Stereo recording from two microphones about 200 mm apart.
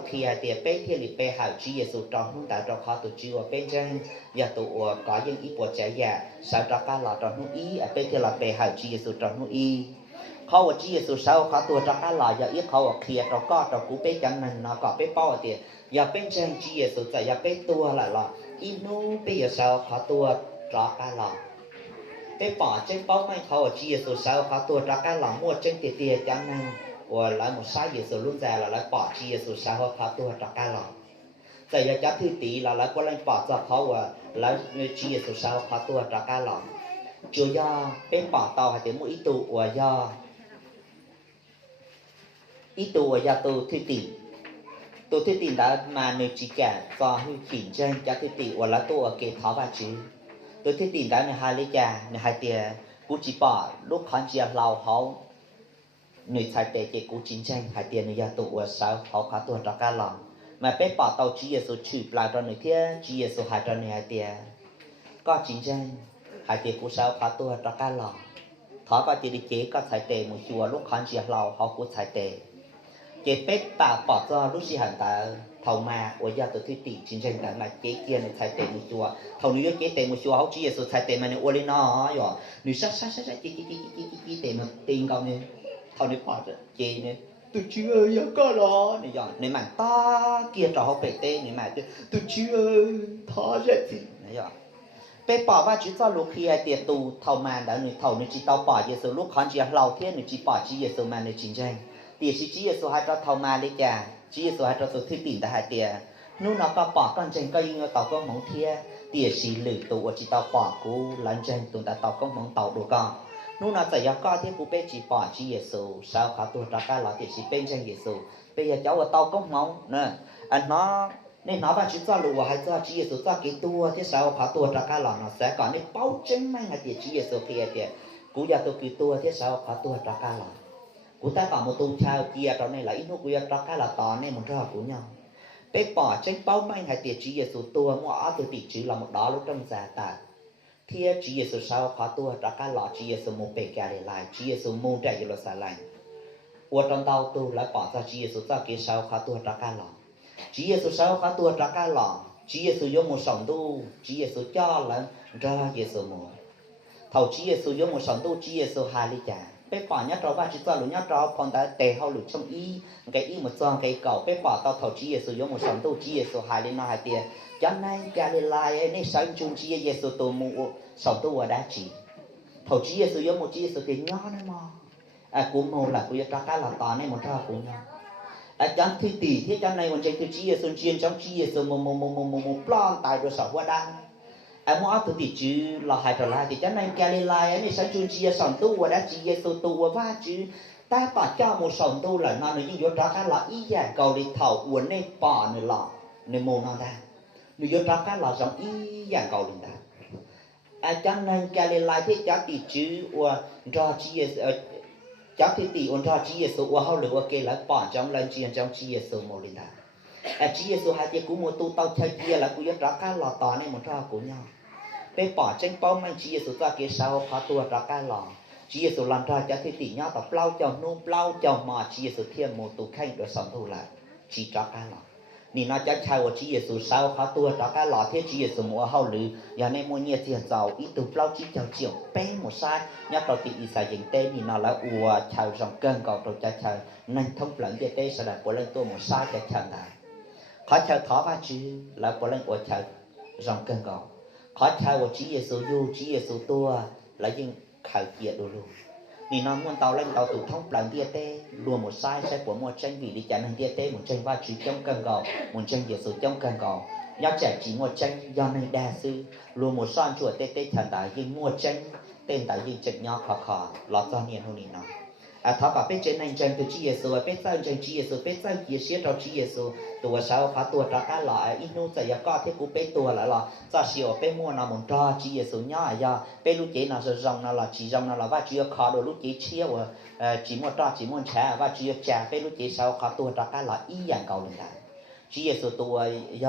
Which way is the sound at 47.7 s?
20° right (ahead or behind).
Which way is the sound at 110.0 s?
20° right (ahead or behind).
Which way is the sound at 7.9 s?
25° right (ahead or behind).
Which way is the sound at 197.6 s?
20° right (ahead or behind).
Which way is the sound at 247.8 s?
30° right (ahead or behind).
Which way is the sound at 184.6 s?
30° right (ahead or behind).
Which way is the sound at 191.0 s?
30° right (ahead or behind).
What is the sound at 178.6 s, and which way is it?
Speech, 30° right (ahead or behind).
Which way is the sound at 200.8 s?
20° right (ahead or behind).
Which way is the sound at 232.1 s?
25° right (ahead or behind).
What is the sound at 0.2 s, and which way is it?
Speech, 35° right (ahead or behind).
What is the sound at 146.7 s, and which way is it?
Speech, 25° right (ahead or behind).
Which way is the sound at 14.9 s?
20° right (ahead or behind).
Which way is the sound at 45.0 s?
20° right (ahead or behind).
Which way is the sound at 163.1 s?
25° right (ahead or behind).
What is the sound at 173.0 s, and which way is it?
Speech, 20° right (ahead or behind).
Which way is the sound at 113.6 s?
30° right (ahead or behind).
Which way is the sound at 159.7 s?
25° right (ahead or behind).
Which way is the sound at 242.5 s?
30° right (ahead or behind).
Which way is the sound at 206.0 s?
20° right (ahead or behind).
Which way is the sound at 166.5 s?
20° right (ahead or behind).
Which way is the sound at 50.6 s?
20° right (ahead or behind).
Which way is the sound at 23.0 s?
30° right (ahead or behind).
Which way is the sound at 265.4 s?
30° right (ahead or behind).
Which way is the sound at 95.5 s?
30° right (ahead or behind).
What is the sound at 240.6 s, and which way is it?
Speech, 30° right (ahead or behind).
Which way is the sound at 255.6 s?
25° right (ahead or behind).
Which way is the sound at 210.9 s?
25° right (ahead or behind).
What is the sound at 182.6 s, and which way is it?
Speech, 25° right (ahead or behind).